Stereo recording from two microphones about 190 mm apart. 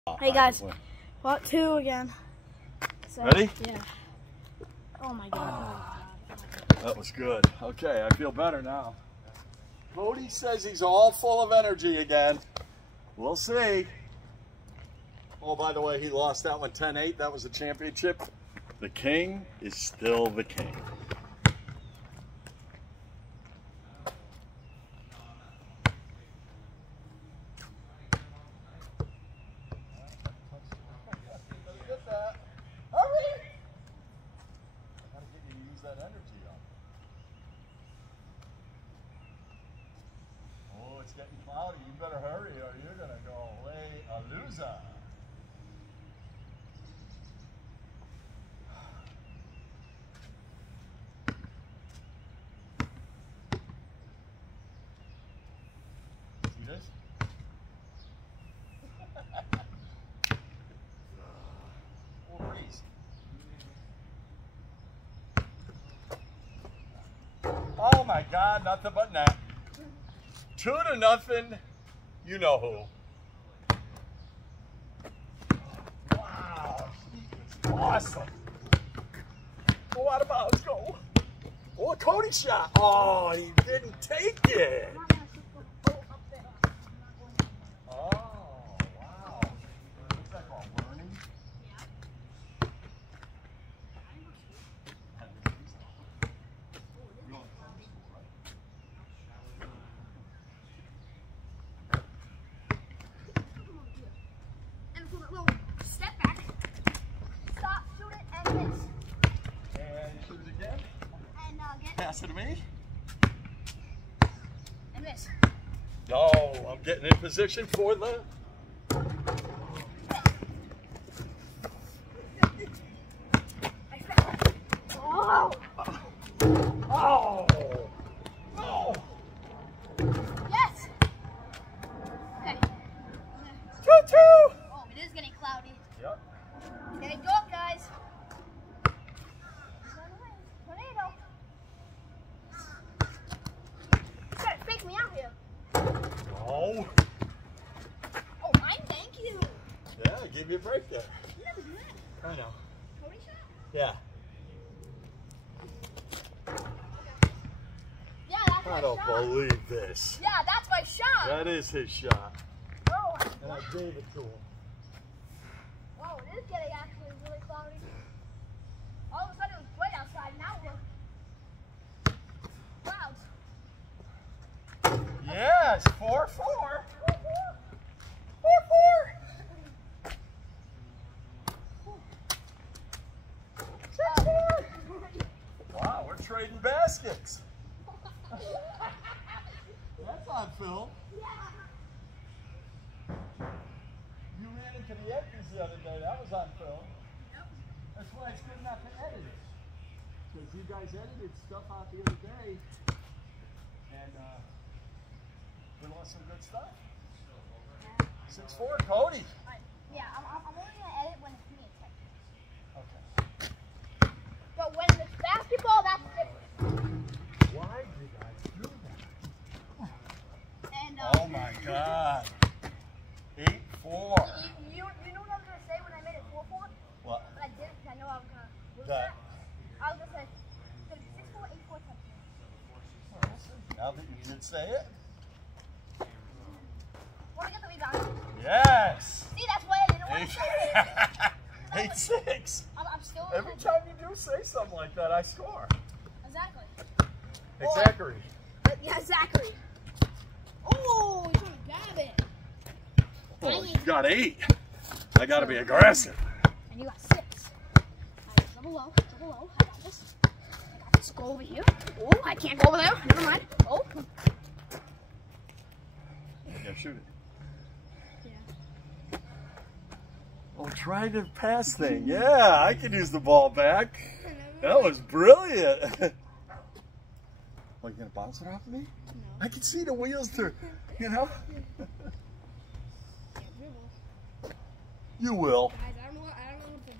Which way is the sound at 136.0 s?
5° right (ahead or behind).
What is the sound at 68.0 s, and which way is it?
Speech, 10° right (ahead or behind).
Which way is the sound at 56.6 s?
20° right (ahead or behind).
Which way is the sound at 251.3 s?
35° right (ahead or behind).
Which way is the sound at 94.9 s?
5° right (ahead or behind).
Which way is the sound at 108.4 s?
15° left (ahead or behind).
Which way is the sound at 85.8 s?
20° right (ahead or behind).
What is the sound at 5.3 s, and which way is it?
Speech, 10° right (ahead or behind).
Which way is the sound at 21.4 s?
10° left (ahead or behind).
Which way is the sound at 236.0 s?
20° right (ahead or behind).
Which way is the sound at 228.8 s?
25° right (ahead or behind).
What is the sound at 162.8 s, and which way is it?
Chop, centre (ahead or behind).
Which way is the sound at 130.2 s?
15° left (ahead or behind).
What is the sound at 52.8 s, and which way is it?
Basketball bounce, centre (ahead or behind).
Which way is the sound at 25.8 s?
5° right (ahead or behind).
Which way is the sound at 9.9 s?
20° right (ahead or behind).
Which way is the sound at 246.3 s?
20° right (ahead or behind).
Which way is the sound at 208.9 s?
20° right (ahead or behind).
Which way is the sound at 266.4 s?
45° right (ahead or behind).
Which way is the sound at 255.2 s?
Centre (ahead or behind).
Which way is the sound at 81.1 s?
30° left (ahead or behind).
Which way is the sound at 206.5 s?
25° right (ahead or behind).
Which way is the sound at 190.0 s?
25° right (ahead or behind).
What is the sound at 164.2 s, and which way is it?
Speech, 25° right (ahead or behind).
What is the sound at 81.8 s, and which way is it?
Speech, 15° left (ahead or behind).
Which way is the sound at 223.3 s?
5° right (ahead or behind).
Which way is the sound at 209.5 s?
10° right (ahead or behind).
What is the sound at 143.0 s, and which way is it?
Basketball bounce, 20° right (ahead or behind).